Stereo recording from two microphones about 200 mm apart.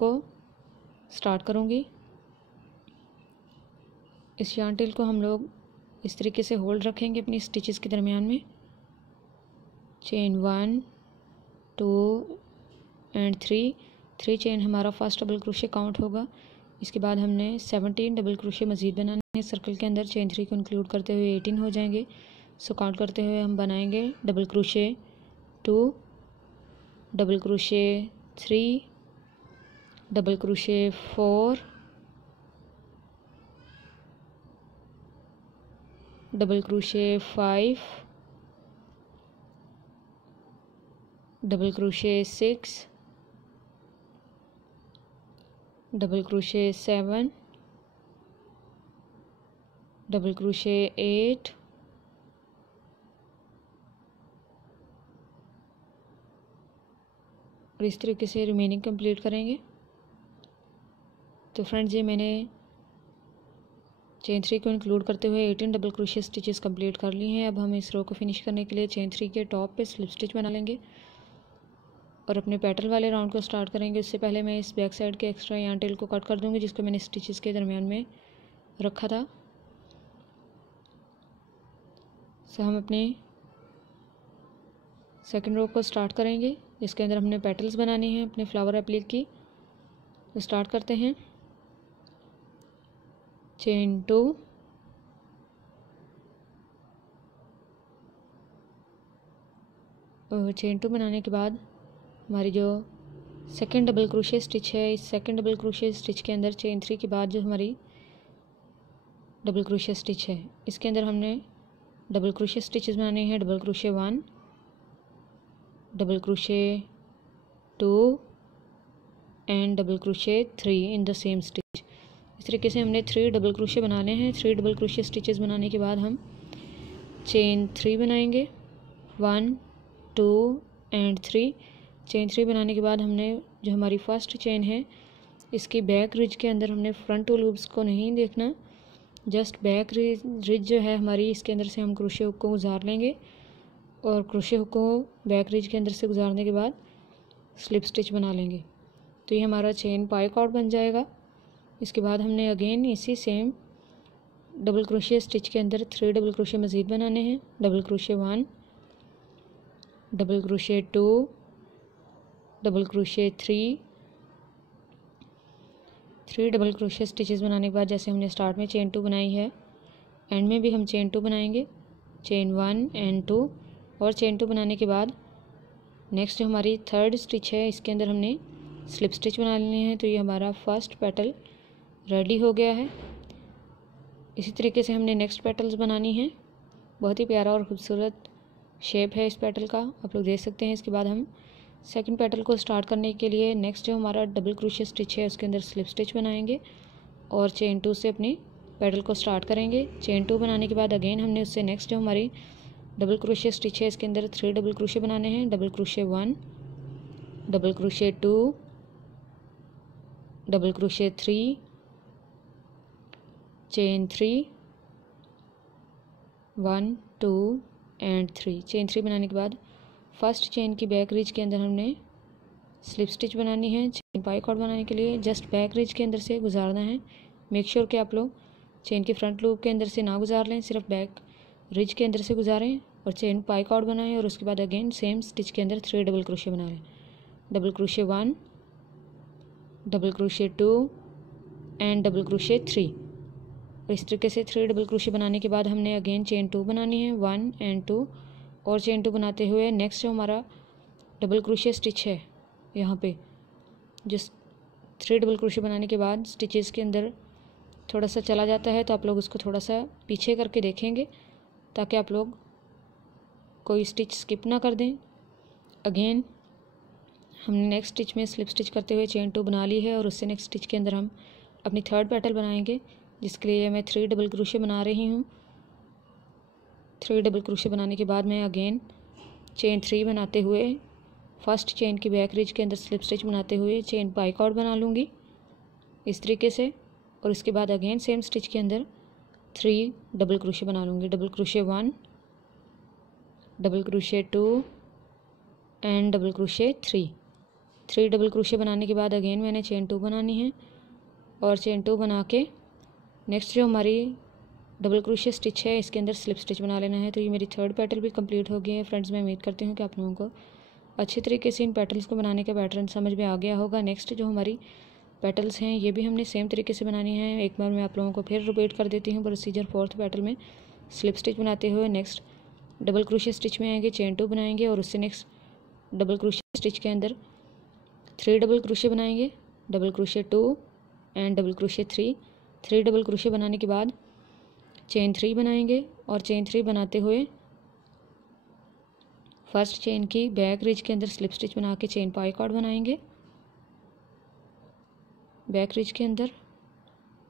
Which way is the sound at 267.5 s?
40° right (ahead or behind).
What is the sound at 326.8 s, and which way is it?
A woman's voice, 45° right (ahead or behind).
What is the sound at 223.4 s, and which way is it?
A woman's voice, 30° right (ahead or behind).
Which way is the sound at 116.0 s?
35° right (ahead or behind).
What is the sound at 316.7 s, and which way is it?
A woman's voice, 30° right (ahead or behind).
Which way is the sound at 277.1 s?
55° right (ahead or behind).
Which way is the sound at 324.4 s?
55° right (ahead or behind).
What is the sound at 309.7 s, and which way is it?
A woman's voice, 30° right (ahead or behind).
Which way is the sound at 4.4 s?
35° right (ahead or behind).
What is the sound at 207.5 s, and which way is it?
A woman's voice, 30° right (ahead or behind).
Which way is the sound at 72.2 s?
35° right (ahead or behind).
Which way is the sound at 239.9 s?
35° right (ahead or behind).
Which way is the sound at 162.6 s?
35° right (ahead or behind).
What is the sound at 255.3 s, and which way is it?
Speech, 30° right (ahead or behind).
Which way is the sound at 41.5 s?
30° right (ahead or behind).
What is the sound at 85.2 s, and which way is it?
A woman's voice, 35° right (ahead or behind).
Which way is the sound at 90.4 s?
35° right (ahead or behind).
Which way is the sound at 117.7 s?
30° right (ahead or behind).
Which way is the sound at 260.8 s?
60° right (ahead or behind).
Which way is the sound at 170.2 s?
30° right (ahead or behind).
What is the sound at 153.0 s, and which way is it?
A woman's voice, 60° right (ahead or behind).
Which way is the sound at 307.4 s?
50° right (ahead or behind).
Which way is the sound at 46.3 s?
35° right (ahead or behind).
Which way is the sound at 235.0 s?
45° right (ahead or behind).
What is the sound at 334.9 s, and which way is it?
A woman's voice, 50° right (ahead or behind).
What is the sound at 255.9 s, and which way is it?
Speech, 55° right (ahead or behind).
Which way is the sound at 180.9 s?
40° right (ahead or behind).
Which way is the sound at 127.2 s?
35° right (ahead or behind).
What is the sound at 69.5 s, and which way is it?
A woman's voice, 30° right (ahead or behind).